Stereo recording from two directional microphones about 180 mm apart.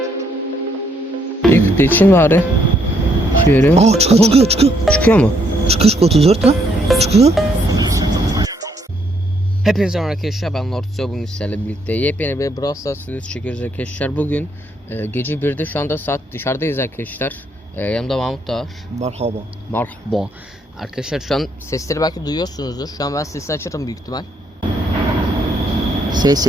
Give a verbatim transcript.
Geçin bari. Şöyle. Aa çıkıyor çıkıyor çıkıyor. Çıkıyor mu? Çıkıyor çıkıyor otuz dört lan. Çıkıyor. Hepinize merhaba arkadaşlar, ben Lord Zo. Bugün sizlerle birlikte yepyeni bir Brawl Stars videosu çekiyoruz arkadaşlar. Bugün e, gece birde, şu anda saat dışarıdayız arkadaşlar. E, yanımda Mahmut da var. Merhaba. Merhaba. Arkadaşlar şu an sesleri belki duyuyorsunuzdur. Şu an ben sesini açarım büyük ihtimal. Ses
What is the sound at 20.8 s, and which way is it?
Speech, centre (ahead or behind).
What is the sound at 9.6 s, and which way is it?
Speech, centre (ahead or behind).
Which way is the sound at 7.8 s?
20° right (ahead or behind).